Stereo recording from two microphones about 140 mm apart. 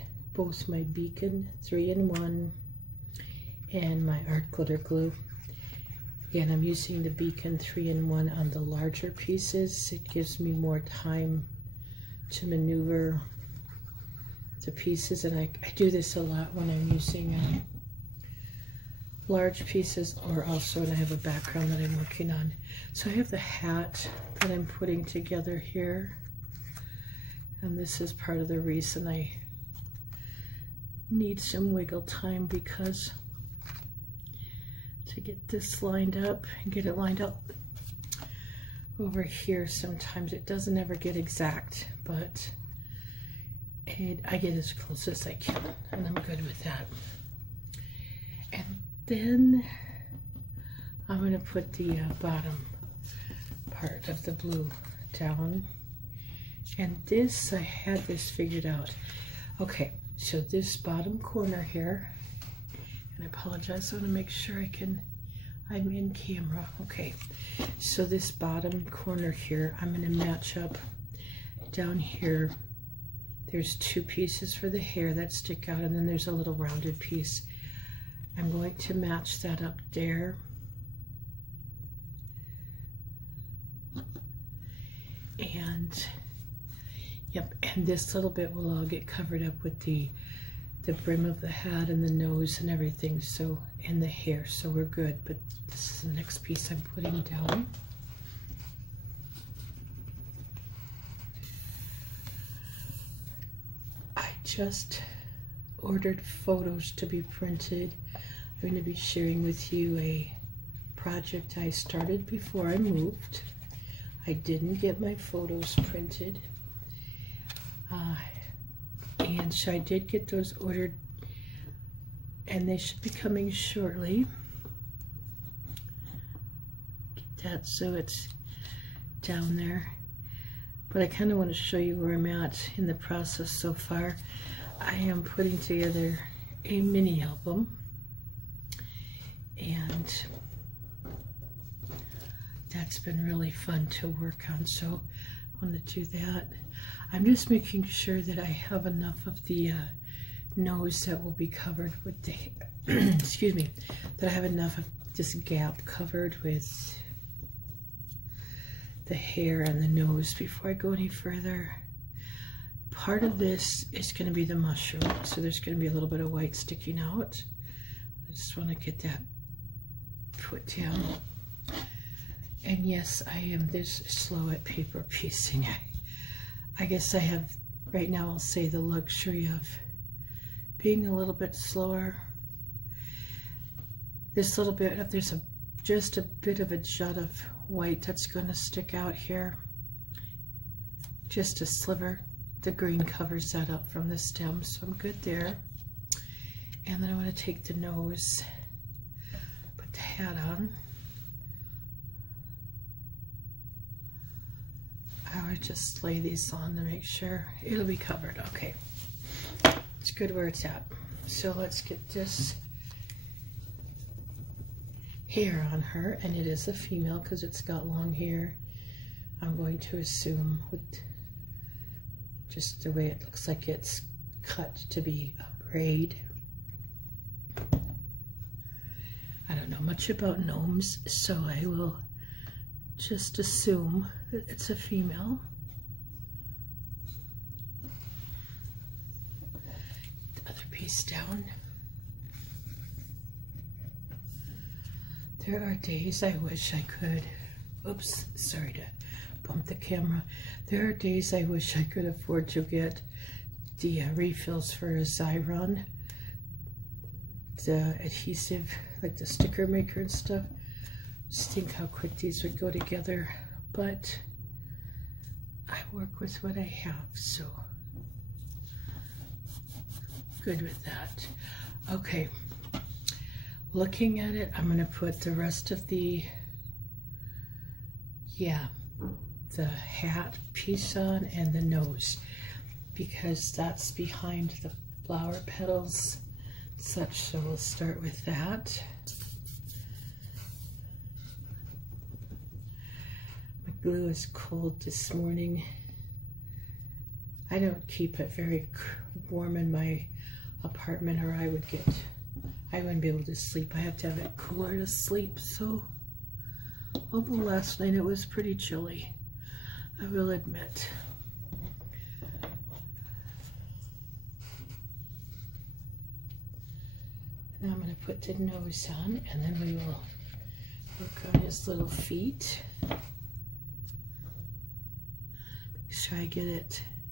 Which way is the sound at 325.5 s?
20° right (ahead or behind).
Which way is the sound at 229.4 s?
20° right (ahead or behind).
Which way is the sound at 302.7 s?
20° right (ahead or behind).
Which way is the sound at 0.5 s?
30° right (ahead or behind).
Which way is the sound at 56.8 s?
15° right (ahead or behind).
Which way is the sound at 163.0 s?
10° right (ahead or behind).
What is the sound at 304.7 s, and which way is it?
Speech, 20° right (ahead or behind).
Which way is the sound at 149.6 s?
5° right (ahead or behind).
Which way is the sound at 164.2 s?
10° right (ahead or behind).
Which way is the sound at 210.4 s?
15° right (ahead or behind).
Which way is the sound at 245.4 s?
25° right (ahead or behind).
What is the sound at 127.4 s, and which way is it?
Speech, 10° right (ahead or behind).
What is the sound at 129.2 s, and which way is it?
Speech, 10° right (ahead or behind).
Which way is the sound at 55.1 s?
15° right (ahead or behind).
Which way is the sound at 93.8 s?
10° right (ahead or behind).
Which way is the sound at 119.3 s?
5° right (ahead or behind).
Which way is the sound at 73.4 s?
15° right (ahead or behind).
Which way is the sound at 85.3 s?
15° right (ahead or behind).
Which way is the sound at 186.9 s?
20° right (ahead or behind).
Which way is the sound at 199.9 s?
15° right (ahead or behind).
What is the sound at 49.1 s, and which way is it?
Speech, centre (ahead or behind).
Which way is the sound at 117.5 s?
15° right (ahead or behind).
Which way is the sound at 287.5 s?
15° right (ahead or behind).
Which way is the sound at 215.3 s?
15° right (ahead or behind).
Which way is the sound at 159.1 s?
10° right (ahead or behind).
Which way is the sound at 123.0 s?
10° right (ahead or behind).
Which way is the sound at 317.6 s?
15° right (ahead or behind).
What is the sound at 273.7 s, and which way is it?
Speech, 5° right (ahead or behind).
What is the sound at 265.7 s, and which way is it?
Speech, 20° right (ahead or behind).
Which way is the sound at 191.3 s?
20° right (ahead or behind).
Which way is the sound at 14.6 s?
25° right (ahead or behind).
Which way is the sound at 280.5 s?
5° right (ahead or behind).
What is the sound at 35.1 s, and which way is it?
Speech, 10° right (ahead or behind).